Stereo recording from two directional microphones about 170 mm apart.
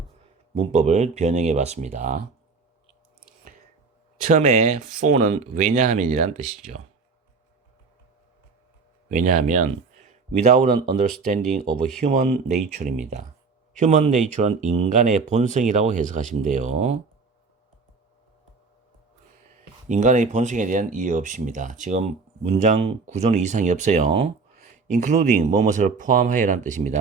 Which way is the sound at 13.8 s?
45° right (ahead or behind).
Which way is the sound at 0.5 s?
40° right (ahead or behind).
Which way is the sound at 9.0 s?
45° right (ahead or behind).